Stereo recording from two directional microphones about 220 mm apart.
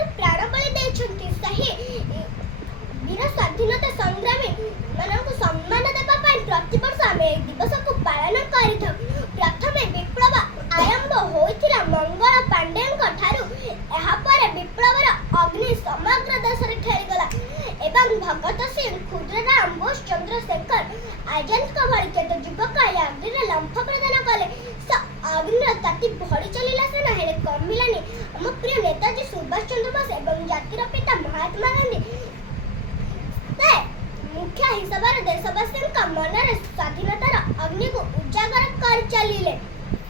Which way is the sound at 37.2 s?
20° right (ahead or behind).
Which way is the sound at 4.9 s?
20° right (ahead or behind).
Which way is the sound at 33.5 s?
25° right (ahead or behind).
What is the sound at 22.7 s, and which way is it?
Children playing, 20° right (ahead or behind).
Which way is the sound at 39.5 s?
20° right (ahead or behind).